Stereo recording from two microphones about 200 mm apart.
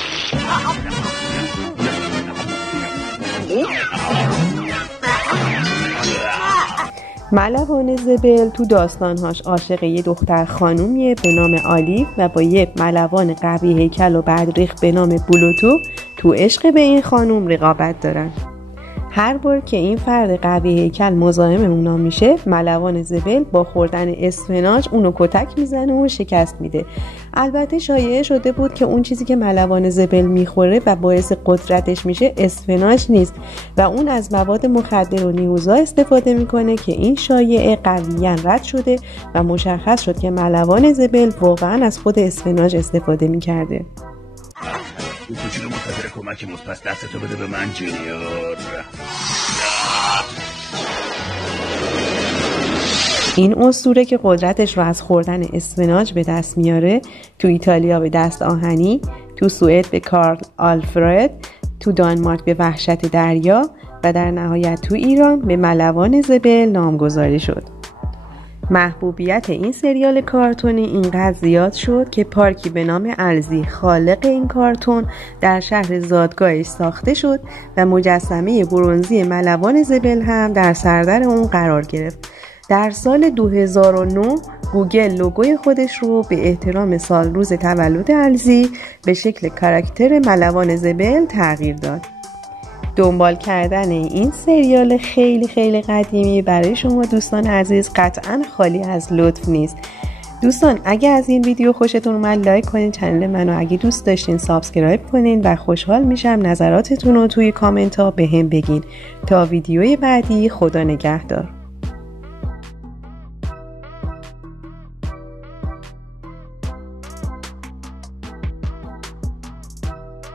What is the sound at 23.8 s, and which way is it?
Speech, 15° left (ahead or behind).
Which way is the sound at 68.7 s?
10° right (ahead or behind).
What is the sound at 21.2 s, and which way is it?
Speech, 35° left (ahead or behind).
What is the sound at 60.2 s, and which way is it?
Speech, 5° left (ahead or behind).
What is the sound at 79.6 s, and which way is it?
Speech, centre (ahead or behind).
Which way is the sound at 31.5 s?
15° left (ahead or behind).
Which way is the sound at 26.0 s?
15° left (ahead or behind).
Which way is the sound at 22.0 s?
10° left (ahead or behind).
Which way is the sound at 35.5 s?
15° left (ahead or behind).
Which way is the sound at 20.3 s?
10° left (ahead or behind).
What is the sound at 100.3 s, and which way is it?
Speech, centre (ahead or behind).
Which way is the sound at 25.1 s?
45° left (ahead or behind).